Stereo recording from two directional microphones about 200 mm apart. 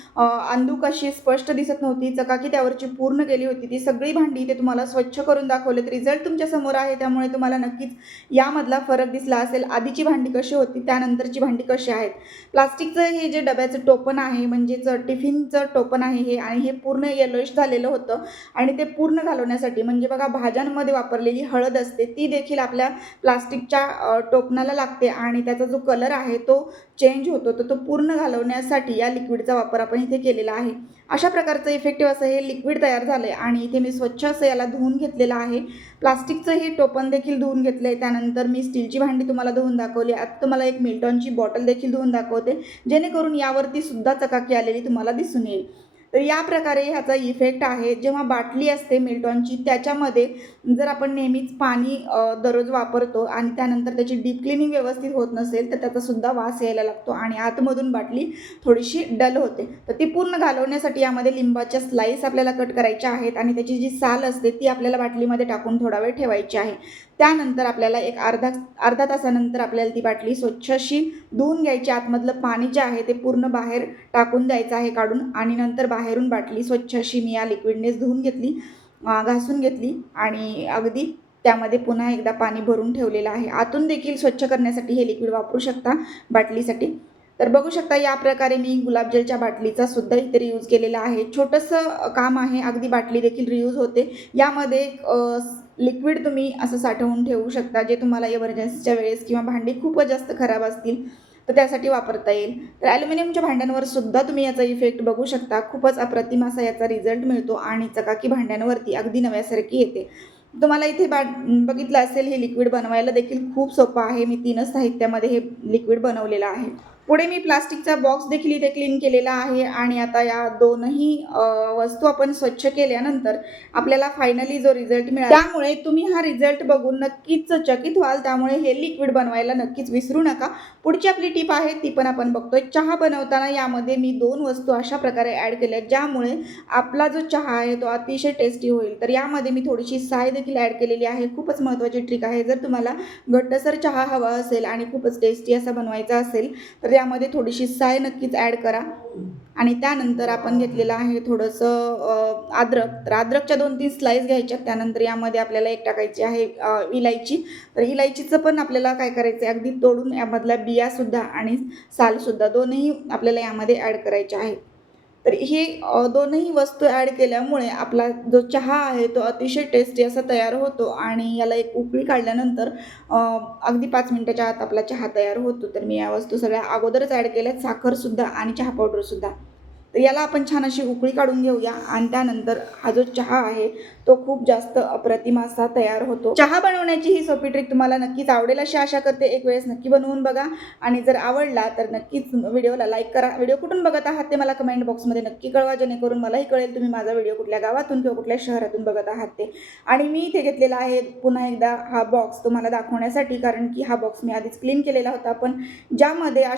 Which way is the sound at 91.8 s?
5° right (ahead or behind).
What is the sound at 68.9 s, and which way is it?
A woman's voice, 5° right (ahead or behind).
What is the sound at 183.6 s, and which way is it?
A woman's voice, 10° right (ahead or behind).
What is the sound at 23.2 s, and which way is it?
A woman's voice, 5° right (ahead or behind).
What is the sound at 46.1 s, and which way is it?
A woman's voice, 5° right (ahead or behind).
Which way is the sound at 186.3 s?
Centre (ahead or behind).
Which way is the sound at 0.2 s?
5° right (ahead or behind).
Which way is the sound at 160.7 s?
Centre (ahead or behind).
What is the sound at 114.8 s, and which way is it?
A woman's voice, 5° right (ahead or behind).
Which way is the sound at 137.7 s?
5° right (ahead or behind).